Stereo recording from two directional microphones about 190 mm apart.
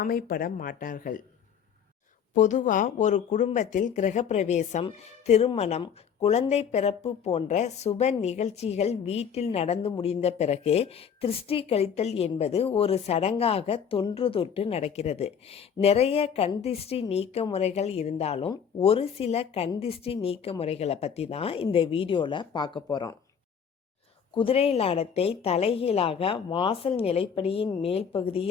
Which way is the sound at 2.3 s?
40° left (ahead or behind).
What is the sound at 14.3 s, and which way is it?
A woman's voice, 30° left (ahead or behind).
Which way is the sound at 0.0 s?
50° left (ahead or behind).